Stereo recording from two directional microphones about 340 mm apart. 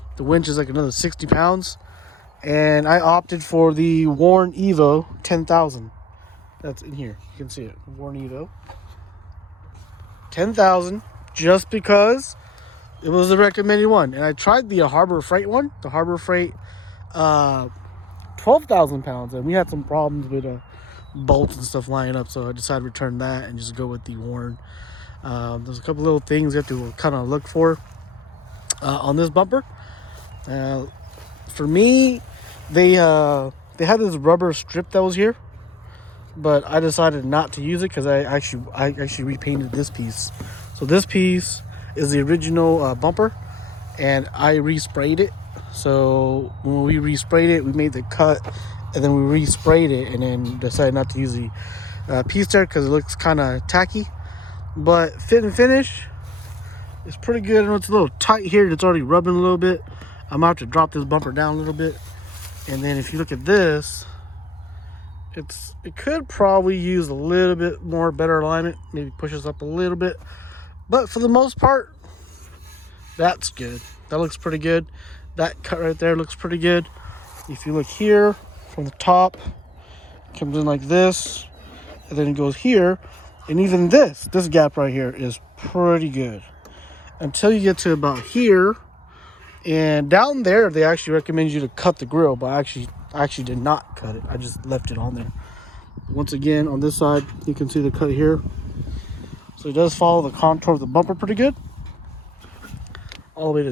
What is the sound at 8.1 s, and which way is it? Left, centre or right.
Speech, left.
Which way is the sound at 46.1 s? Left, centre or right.
Left.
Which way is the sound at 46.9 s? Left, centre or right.
Centre.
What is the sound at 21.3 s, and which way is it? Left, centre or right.
Speech, centre.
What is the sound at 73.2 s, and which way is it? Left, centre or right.
Speech, centre.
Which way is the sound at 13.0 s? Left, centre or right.
Centre.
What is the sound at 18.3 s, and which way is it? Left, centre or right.
Speech, centre.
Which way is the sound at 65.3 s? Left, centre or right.
Centre.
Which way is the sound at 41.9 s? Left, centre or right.
Centre.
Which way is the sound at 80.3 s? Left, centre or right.
Centre.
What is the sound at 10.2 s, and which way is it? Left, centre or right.
Speech, centre.